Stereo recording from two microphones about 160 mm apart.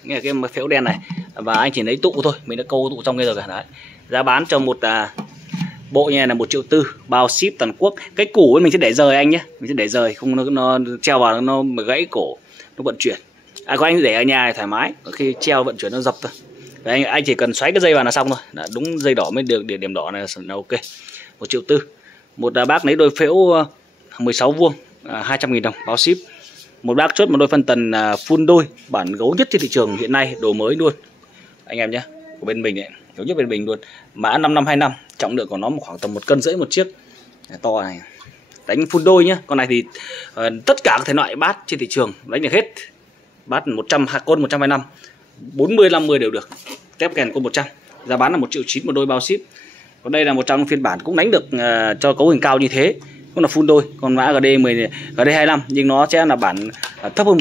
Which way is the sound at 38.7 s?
20° left (ahead or behind).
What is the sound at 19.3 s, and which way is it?
Speech, 5° left (ahead or behind).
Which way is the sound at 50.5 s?
15° right (ahead or behind).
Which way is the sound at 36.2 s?
20° left (ahead or behind).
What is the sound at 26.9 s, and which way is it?
A man's voice, 5° right (ahead or behind).